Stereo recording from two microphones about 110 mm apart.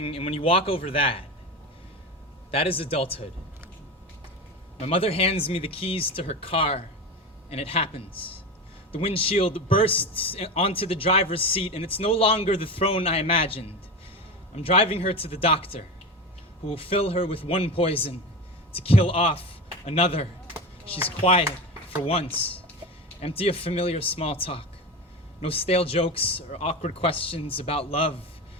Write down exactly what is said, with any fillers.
And when you walk over that, that is adulthood. My mother hands me the keys to her car, and it happens. The windshield bursts onto the driver's seat, and it's no longer the throne I imagined. I'm driving her to the doctor, who will fill her with one poison to kill off another. She's quiet for once, empty of familiar small talk. No stale jokes or awkward questions about love,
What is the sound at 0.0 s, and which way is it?
Speech, 60° left (ahead or behind).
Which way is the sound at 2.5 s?
60° left (ahead or behind).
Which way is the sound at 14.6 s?
60° left (ahead or behind).